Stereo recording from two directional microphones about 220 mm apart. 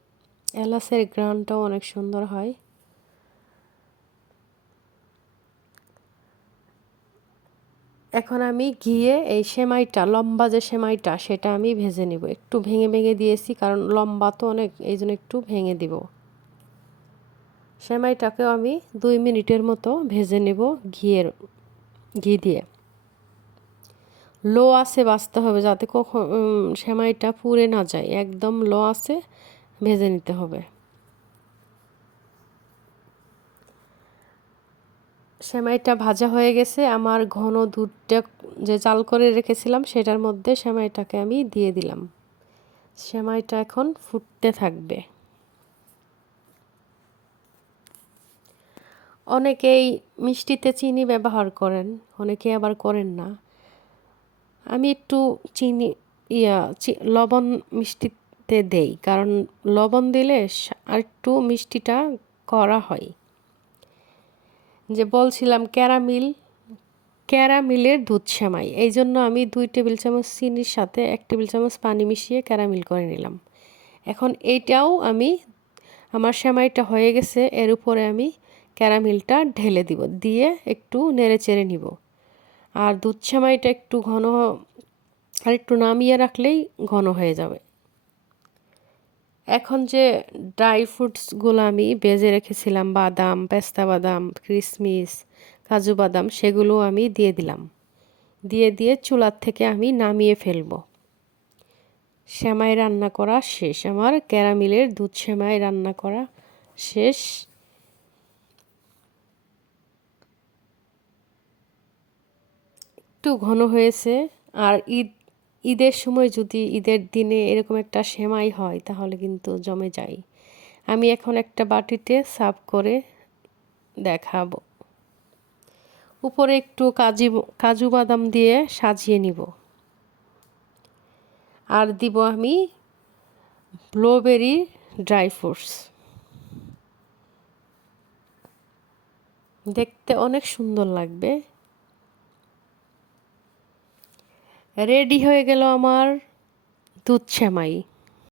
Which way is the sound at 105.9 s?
40° right (ahead or behind).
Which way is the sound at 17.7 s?
30° right (ahead or behind).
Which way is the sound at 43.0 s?
30° right (ahead or behind).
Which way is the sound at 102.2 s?
35° right (ahead or behind).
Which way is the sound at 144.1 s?
30° right (ahead or behind).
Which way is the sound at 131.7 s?
35° right (ahead or behind).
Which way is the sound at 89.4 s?
30° right (ahead or behind).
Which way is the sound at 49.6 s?
30° right (ahead or behind).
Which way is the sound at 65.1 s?
35° right (ahead or behind).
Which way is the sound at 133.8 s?
30° right (ahead or behind).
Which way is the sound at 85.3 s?
35° right (ahead or behind).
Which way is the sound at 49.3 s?
5° right (ahead or behind).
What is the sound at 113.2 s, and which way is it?
Speech, 35° right (ahead or behind).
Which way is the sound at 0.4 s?
35° right (ahead or behind).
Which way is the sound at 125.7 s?
30° right (ahead or behind).